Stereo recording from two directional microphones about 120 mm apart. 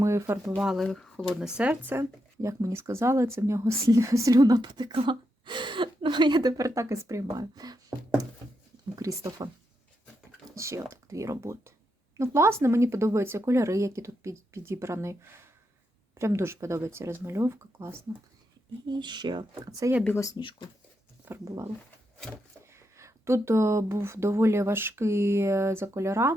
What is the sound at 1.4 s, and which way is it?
Speech, 10° right (ahead or behind).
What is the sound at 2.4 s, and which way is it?
A woman's voice, 25° right (ahead or behind).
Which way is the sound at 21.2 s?
20° right (ahead or behind).